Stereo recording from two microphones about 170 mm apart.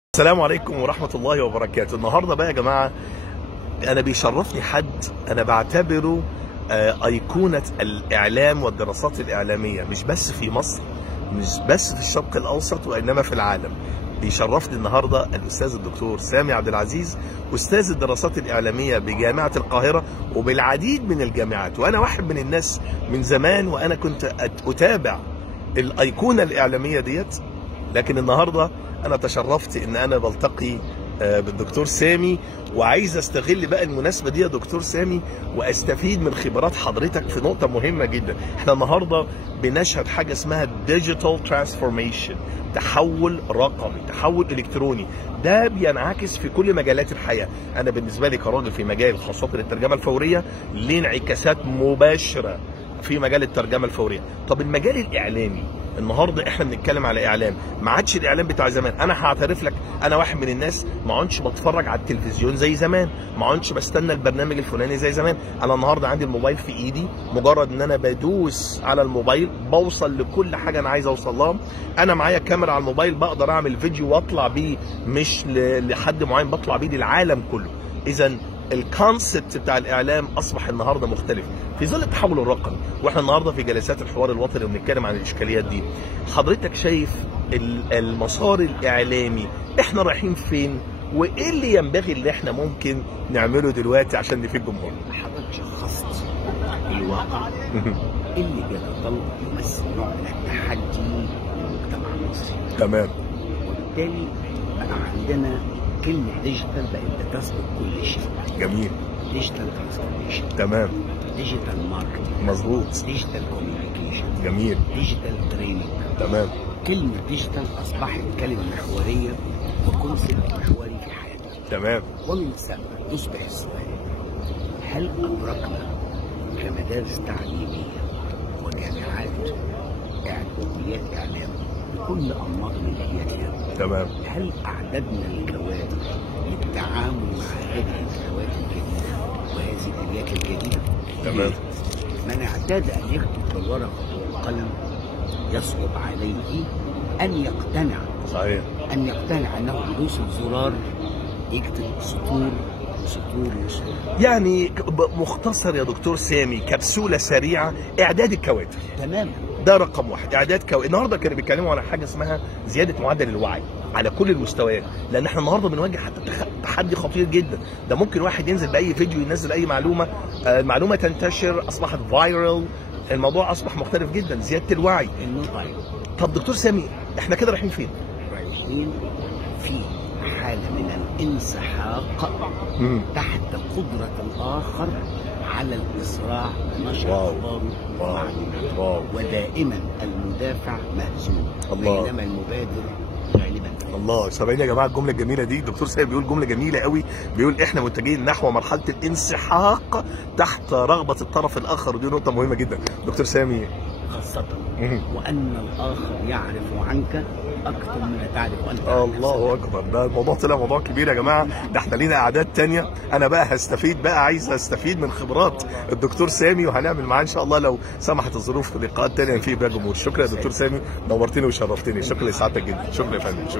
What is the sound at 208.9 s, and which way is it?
Speech, 15° left (ahead or behind).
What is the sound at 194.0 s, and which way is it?
Speech, 15° left (ahead or behind).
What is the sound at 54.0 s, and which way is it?
Speech, 25° left (ahead or behind).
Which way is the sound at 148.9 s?
15° right (ahead or behind).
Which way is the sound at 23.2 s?
15° left (ahead or behind).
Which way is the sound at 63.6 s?
35° left (ahead or behind).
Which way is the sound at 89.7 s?
15° left (ahead or behind).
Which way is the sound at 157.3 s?
15° left (ahead or behind).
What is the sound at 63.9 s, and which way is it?
Speech, 15° left (ahead or behind).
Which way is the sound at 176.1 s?
15° left (ahead or behind).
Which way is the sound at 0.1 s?
15° left (ahead or behind).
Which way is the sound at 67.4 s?
15° left (ahead or behind).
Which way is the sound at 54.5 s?
15° left (ahead or behind).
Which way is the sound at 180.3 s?
15° right (ahead or behind).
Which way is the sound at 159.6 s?
20° left (ahead or behind).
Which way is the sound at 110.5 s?
15° left (ahead or behind).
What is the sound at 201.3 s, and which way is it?
Speech, 20° left (ahead or behind).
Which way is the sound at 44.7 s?
15° left (ahead or behind).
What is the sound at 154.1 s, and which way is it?
Speech, 15° left (ahead or behind).